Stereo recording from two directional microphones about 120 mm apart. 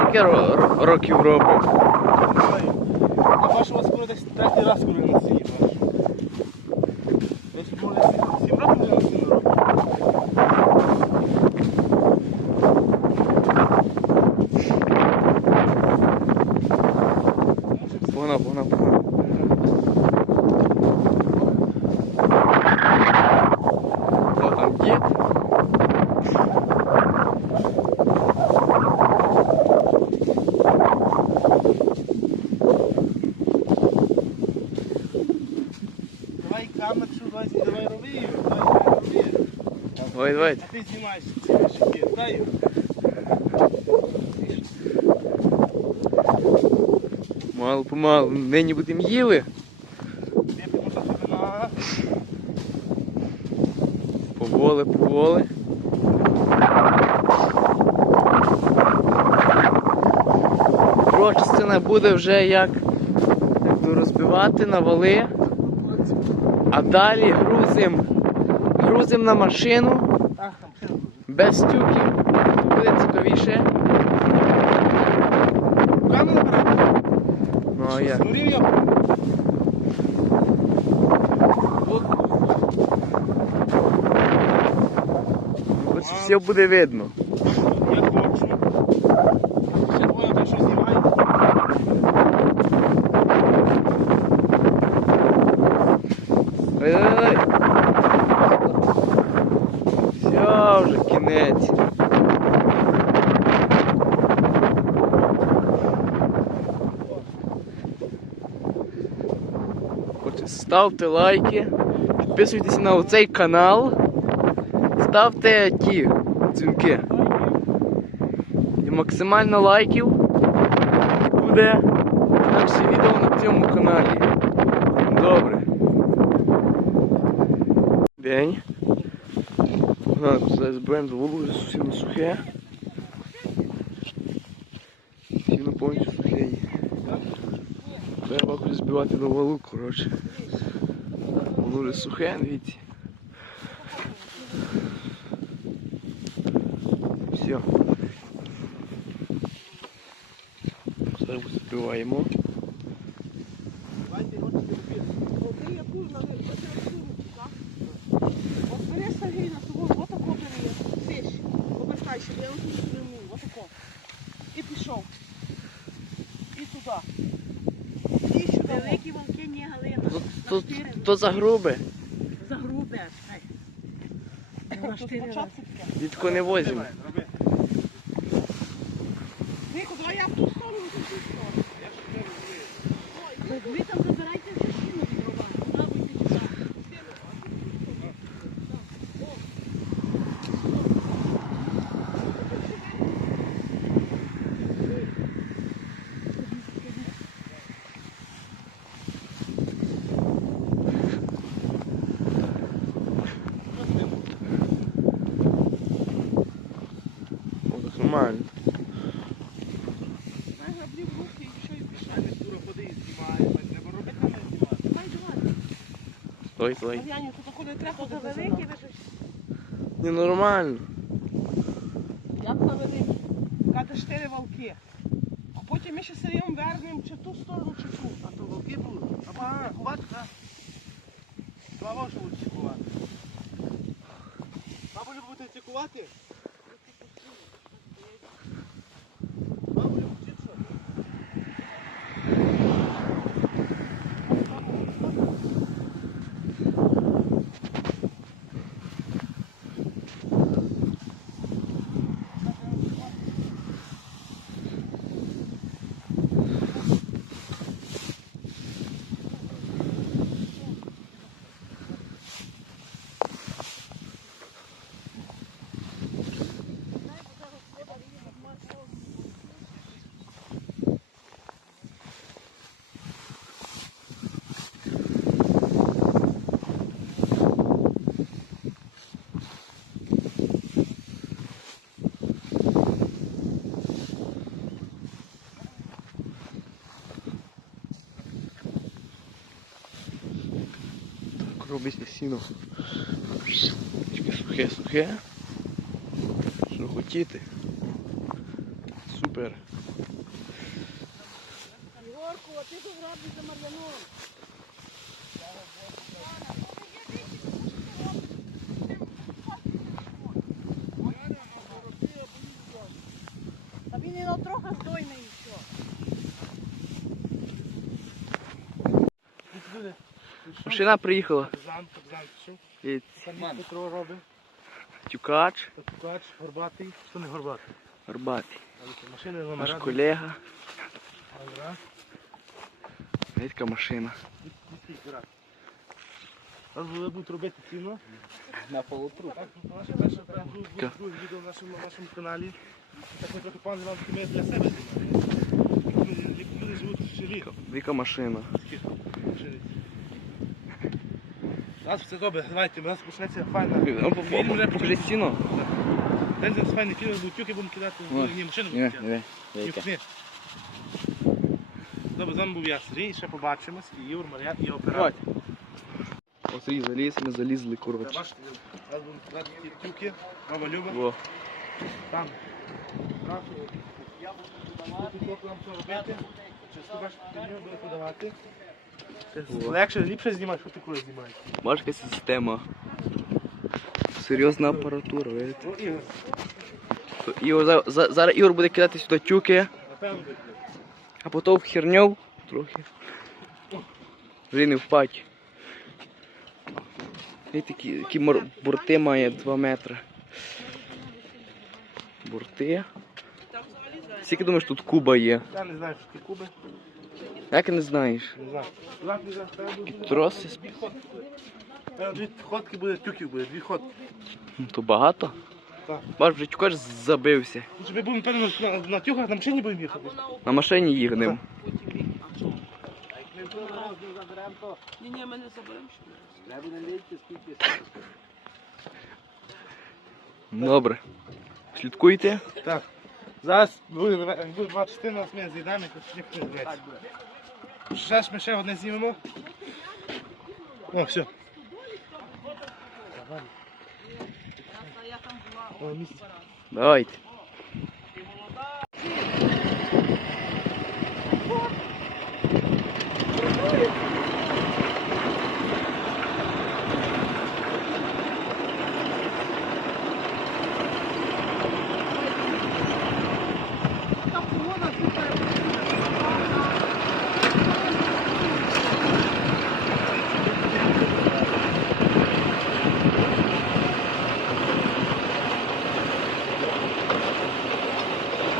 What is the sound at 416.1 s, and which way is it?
Speech, centre (ahead or behind).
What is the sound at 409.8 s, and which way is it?
Speech, 5° right (ahead or behind).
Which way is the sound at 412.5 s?
15° left (ahead or behind).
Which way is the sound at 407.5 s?
30° left (ahead or behind).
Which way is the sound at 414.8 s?
15° right (ahead or behind).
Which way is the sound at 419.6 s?
25° left (ahead or behind).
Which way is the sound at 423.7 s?
55° left (ahead or behind).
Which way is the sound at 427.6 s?
5° right (ahead or behind).